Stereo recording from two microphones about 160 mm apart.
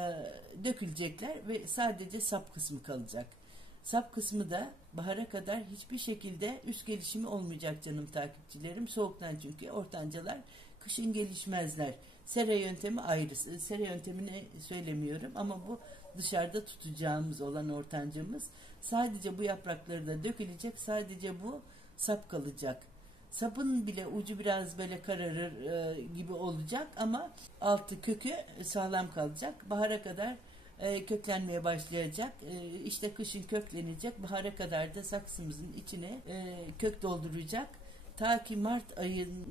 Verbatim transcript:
dökülecekler ve sadece sap kısmı kalacak. Sap kısmı da bahara kadar hiçbir şekilde üst gelişimi olmayacak canım takipçilerim. Soğuktan, çünkü ortancalar kışın gelişmezler. Sera yöntemi ayrı. Sera yöntemini söylemiyorum ama bu dışarıda tutacağımız olan ortancamız. Sadece bu yaprakları da dökülecek. Sadece bu sap kalacak. Sapın bile ucu biraz böyle kararır e, gibi olacak ama altı, kökü sağlam kalacak. Bahara kadar e, köklenmeye başlayacak. E, işte kışın köklenecek. Bahara kadar da saksımızın içine e, kök dolduracak. Ta ki Mart ayın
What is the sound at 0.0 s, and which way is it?
Speech, 30° right (ahead or behind).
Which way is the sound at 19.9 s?
30° right (ahead or behind).